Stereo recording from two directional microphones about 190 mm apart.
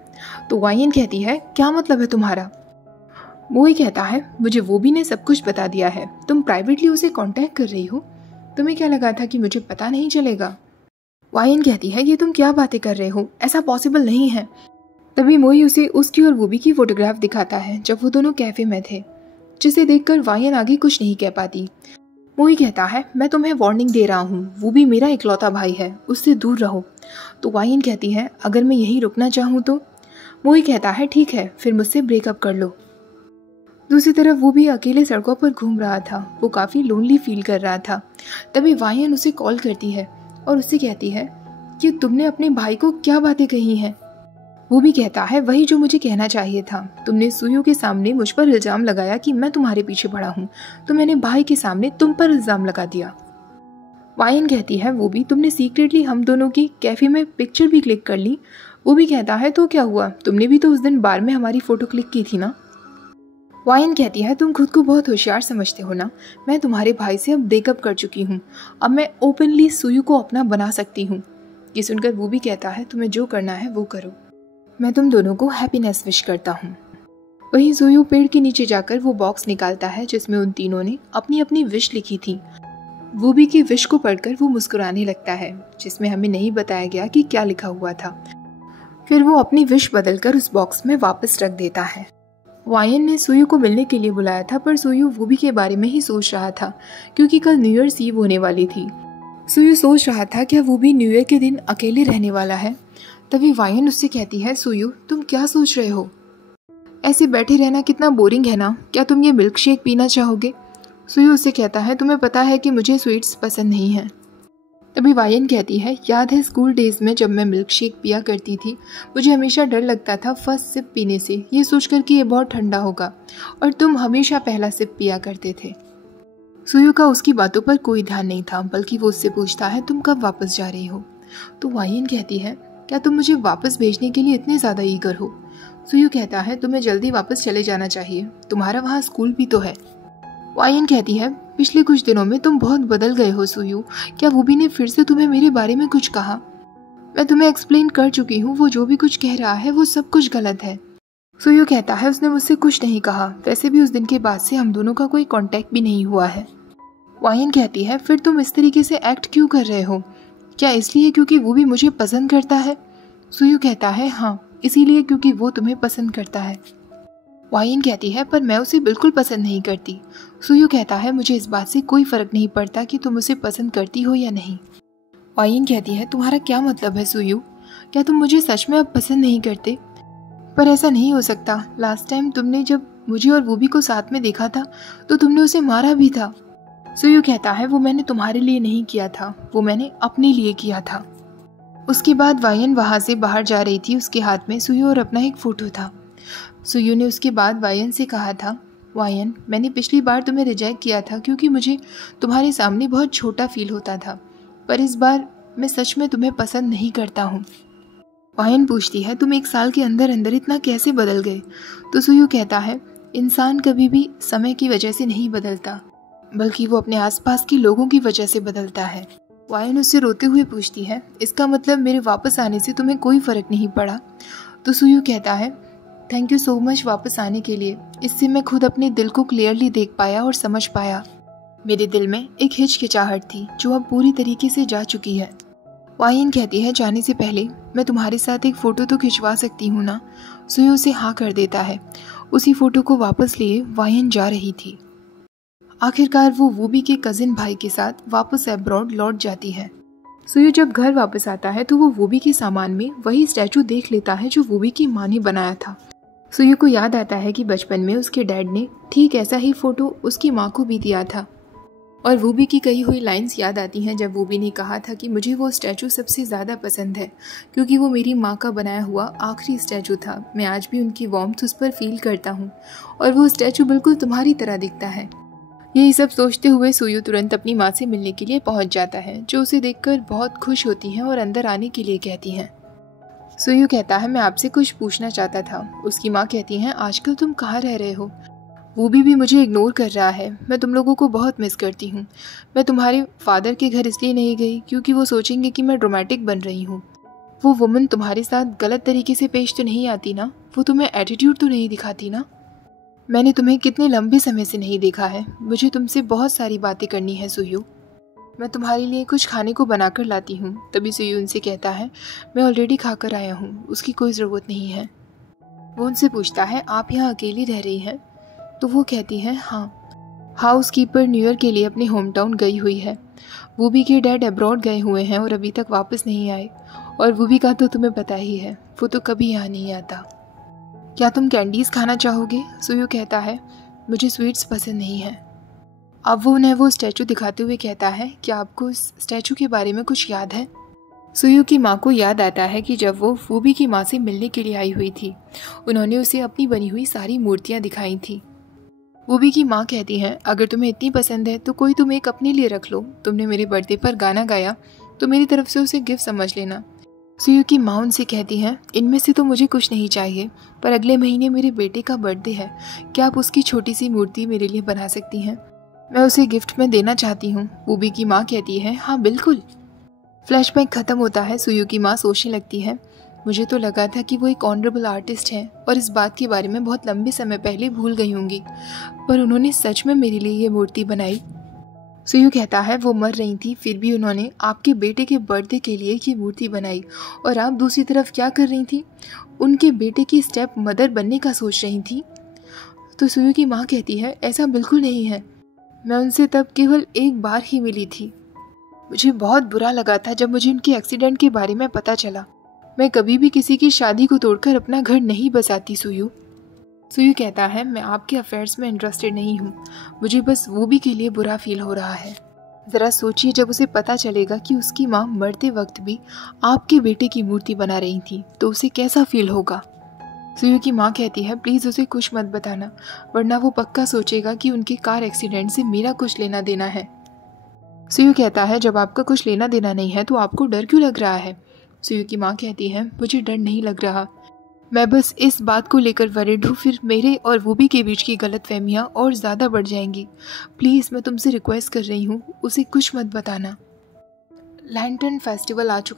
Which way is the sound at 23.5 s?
Centre (ahead or behind).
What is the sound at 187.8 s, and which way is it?
A woman's voice, 10° left (ahead or behind).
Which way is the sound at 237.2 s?
15° left (ahead or behind).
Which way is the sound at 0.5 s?
5° left (ahead or behind).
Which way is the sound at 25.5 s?
20° left (ahead or behind).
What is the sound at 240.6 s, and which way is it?
A woman's voice, 30° left (ahead or behind).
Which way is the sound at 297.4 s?
10° left (ahead or behind).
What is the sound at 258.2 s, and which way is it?
A woman's voice, 15° left (ahead or behind).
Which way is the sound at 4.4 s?
Centre (ahead or behind).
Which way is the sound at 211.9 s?
15° left (ahead or behind).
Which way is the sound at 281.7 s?
25° left (ahead or behind).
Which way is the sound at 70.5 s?
Centre (ahead or behind).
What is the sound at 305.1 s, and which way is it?
Speech, 20° left (ahead or behind).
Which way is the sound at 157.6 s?
15° left (ahead or behind).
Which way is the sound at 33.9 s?
15° left (ahead or behind).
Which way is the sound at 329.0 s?
20° left (ahead or behind).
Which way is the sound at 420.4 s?
20° left (ahead or behind).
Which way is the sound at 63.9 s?
10° left (ahead or behind).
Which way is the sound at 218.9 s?
25° left (ahead or behind).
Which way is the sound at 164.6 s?
15° left (ahead or behind).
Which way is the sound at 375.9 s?
20° left (ahead or behind).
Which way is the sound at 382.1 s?
15° left (ahead or behind).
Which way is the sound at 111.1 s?
15° left (ahead or behind).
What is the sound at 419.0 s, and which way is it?
A woman's voice, 35° left (ahead or behind).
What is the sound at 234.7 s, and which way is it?
A woman's voice, 15° left (ahead or behind).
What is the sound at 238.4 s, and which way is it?
Speech, 30° left (ahead or behind).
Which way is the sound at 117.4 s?
20° left (ahead or behind).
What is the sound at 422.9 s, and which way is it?
A woman's voice, 20° left (ahead or behind).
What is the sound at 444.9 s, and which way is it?
Speech, 10° left (ahead or behind).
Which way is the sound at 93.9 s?
10° left (ahead or behind).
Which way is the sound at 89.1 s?
20° left (ahead or behind).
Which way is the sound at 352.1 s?
20° left (ahead or behind).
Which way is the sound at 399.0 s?
15° left (ahead or behind).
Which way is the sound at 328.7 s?
30° left (ahead or behind).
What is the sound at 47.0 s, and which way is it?
Speech, 10° left (ahead or behind).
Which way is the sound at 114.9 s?
20° left (ahead or behind).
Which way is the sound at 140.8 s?
15° left (ahead or behind).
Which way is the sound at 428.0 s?
20° left (ahead or behind).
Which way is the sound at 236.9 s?
30° left (ahead or behind).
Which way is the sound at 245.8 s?
15° left (ahead or behind).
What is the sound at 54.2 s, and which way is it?
Speech, 10° left (ahead or behind).